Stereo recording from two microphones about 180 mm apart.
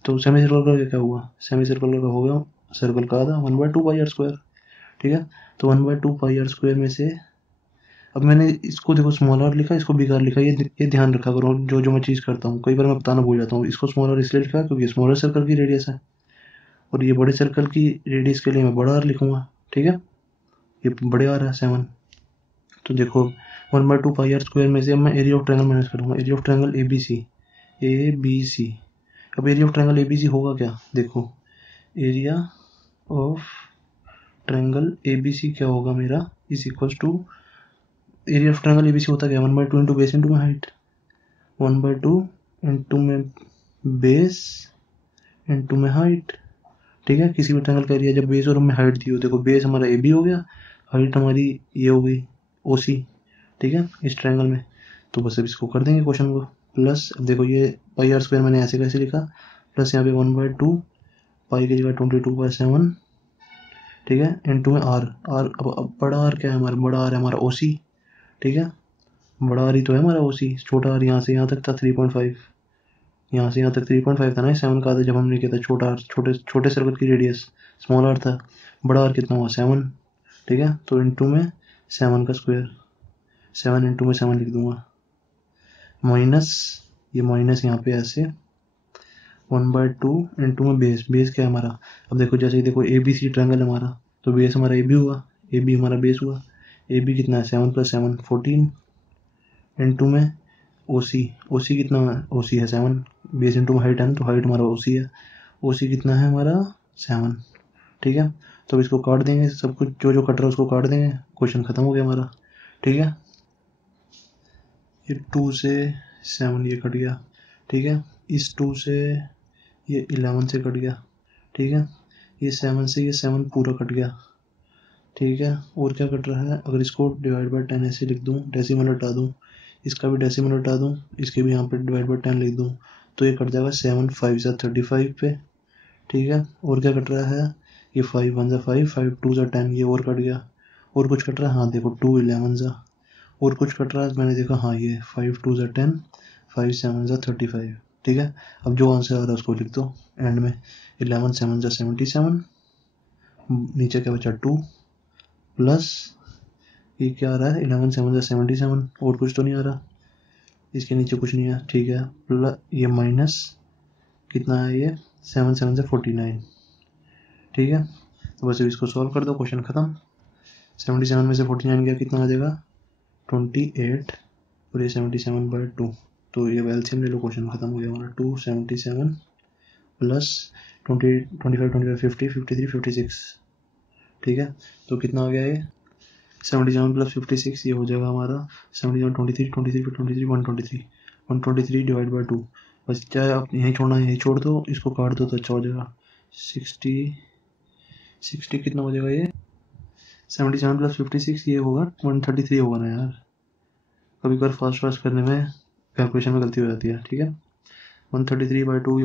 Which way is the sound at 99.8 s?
15° left (ahead or behind).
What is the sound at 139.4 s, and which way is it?
Speech, 20° left (ahead or behind).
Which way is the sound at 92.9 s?
10° left (ahead or behind).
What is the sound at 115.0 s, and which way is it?
Speech, 20° left (ahead or behind).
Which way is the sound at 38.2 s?
10° left (ahead or behind).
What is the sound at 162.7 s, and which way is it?
Speech, 20° left (ahead or behind).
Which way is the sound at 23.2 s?
15° left (ahead or behind).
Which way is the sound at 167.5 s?
20° left (ahead or behind).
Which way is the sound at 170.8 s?
20° left (ahead or behind).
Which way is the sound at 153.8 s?
25° left (ahead or behind).